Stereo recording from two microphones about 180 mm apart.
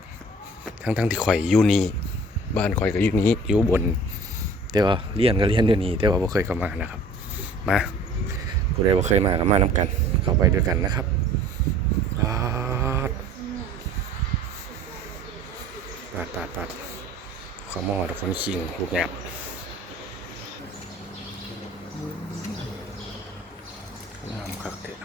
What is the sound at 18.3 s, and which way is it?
Speech, 5° right (ahead or behind).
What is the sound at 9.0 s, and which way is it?
Speech, 40° right (ahead or behind).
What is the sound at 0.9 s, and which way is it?
Speech, 10° right (ahead or behind).